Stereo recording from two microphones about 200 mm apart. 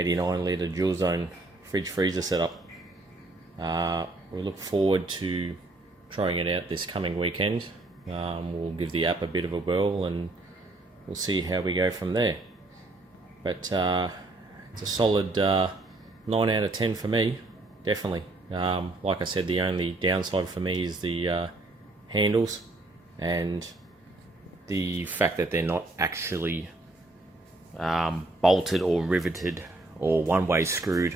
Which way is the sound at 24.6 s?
15° right (ahead or behind).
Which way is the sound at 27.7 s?
Centre (ahead or behind).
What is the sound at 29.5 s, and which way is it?
Speech, 10° right (ahead or behind).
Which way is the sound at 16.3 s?
25° right (ahead or behind).